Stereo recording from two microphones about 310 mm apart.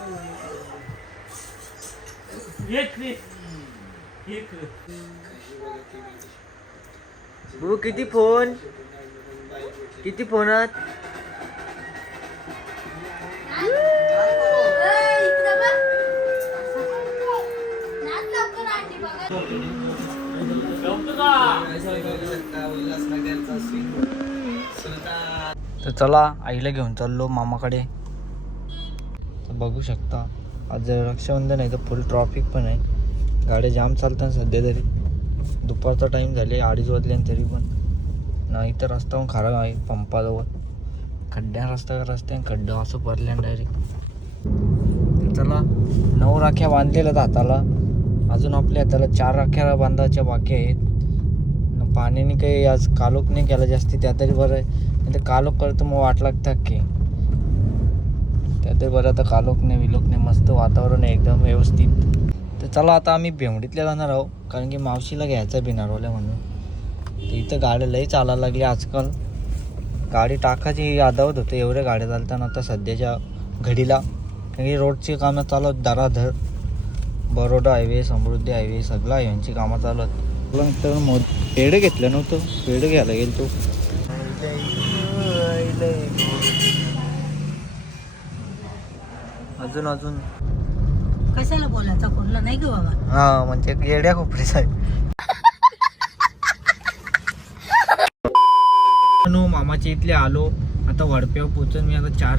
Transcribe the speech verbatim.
भाऊ किती फोन किती फोनात तर चला आईला घेऊन चाललो मामाकडे. तर बघू शकता आज रक्षाबंधन आहे तर फुल ट्रॉफिक पण आहे, गाड्या जाम चालतात सध्या तरी. दुपारचा टाइम झाले अडीच वाजले तरी पण नाही तर रस्ता पण खराब आहे. पंपाजवळ खड्ड्या रस्ता रस्त्याने खड्डा असं भरल्या डायरेक्ट. चला नऊ राख्या बांधलेल्या हाताला, अजून आपल्या हाताला चार राख्या बांधायच्या बाकी आहेत. पाण्याने काही आज कालोख नाही केला जास्ती, त्या तरी बरं आहे. नाही तर कालोख करतो मग वाट लागतात की, त्या तरी बरं. आता कालोख नाही विलोक नाही, मस्त वातावरण आहे एकदम व्यवस्थित. तर चला आता आम्ही भेंबडीतल्या जाणार आहोत, कारण की मावशीला घ्यायचा बिनारवल्या म्हणून. तर इथं गाड्या लई चालायला लागली आजकाल, गाडी टाकायची यादावत होतं एवढ्या गाड्या चालताना आता सध्याच्या घडीला. कारण की रोडची कामं चालू आहेत दाराधर, बरोडा हायवे समृद्धी हायवे सगळा यांची कामं चालू आहेत. तर मग पेढं घेतलं नव्हतं, पेढं घ्यायला गेलो तो. अजून अजून कशाला बोलायचा कोणला नाही ग बाबा. हा म्हणजे येड्या खोपडीचा आहे. मामाच्या इथले आलो आता वडप्यावर पोचून मी आता चार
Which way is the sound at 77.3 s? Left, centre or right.
Centre.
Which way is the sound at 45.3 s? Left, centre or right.
Centre.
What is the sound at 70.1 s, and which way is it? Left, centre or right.
Speech, centre.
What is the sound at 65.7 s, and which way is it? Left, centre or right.
Speech, centre.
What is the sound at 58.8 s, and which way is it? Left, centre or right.
Speech, centre.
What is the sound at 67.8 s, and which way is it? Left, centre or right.
Speech, centre.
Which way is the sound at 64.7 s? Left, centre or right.
Centre.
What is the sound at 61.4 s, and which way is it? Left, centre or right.
Vehicle, centre.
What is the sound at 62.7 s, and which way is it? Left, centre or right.
Speech, centre.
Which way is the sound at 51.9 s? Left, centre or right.
Centre.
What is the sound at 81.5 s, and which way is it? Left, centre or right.
Speech, centre.